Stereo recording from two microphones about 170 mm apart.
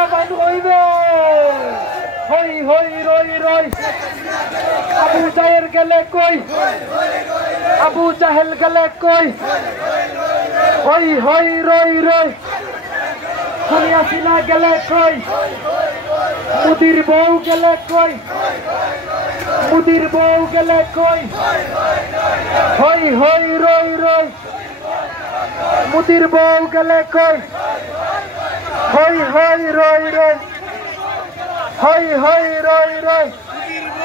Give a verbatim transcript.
মানুহ হইবে হই হই রই রই আবু জাহেল গেলে কই আবু জাহেল গেলে কই হই হই রই রই সোনিয়া সিনা গেলে কই মুদির বউ গেলে কই মুদির বউ গেলে কই হই হই রই রই মুদির বউ গেলে কই হই হই রই রই হই হই রই রই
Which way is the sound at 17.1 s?
35° right (ahead or behind).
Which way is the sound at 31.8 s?
20° right (ahead or behind).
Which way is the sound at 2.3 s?
35° right (ahead or behind).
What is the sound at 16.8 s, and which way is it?
A man's voice, 30° right (ahead or behind).